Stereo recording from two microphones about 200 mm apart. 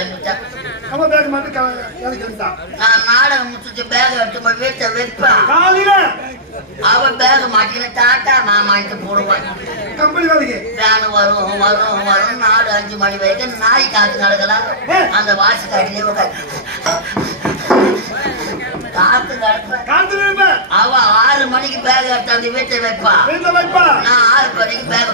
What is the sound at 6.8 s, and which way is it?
Speech, 55° right (ahead or behind).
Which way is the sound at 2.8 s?
55° right (ahead or behind).